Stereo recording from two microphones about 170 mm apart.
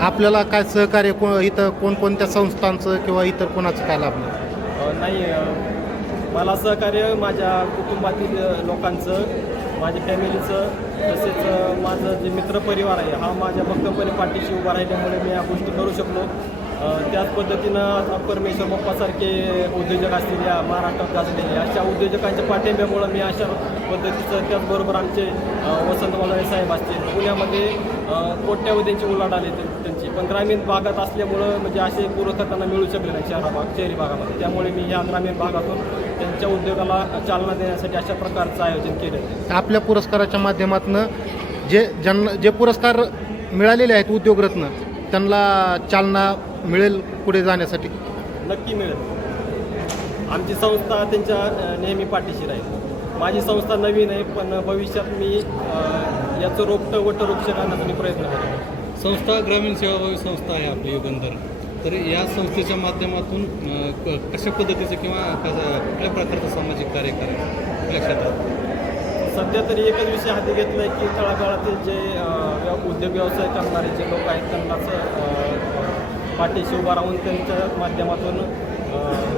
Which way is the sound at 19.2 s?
10° left (ahead or behind).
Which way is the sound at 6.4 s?
10° left (ahead or behind).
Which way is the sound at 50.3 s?
10° left (ahead or behind).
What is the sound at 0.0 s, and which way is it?
Speech, centre (ahead or behind).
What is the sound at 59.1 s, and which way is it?
Speech, 65° left (ahead or behind).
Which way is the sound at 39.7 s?
5° left (ahead or behind).